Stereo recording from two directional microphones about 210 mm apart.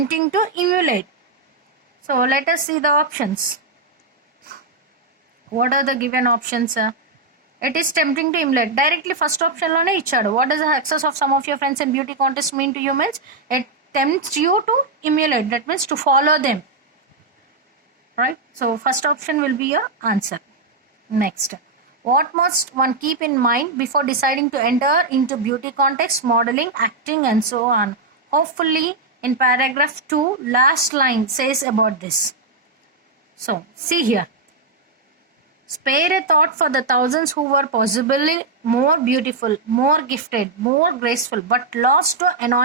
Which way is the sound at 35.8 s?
40° right (ahead or behind).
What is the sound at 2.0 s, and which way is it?
A woman's voice, 40° right (ahead or behind).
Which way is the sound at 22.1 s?
45° right (ahead or behind).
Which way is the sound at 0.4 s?
40° right (ahead or behind).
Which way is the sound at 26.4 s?
45° right (ahead or behind).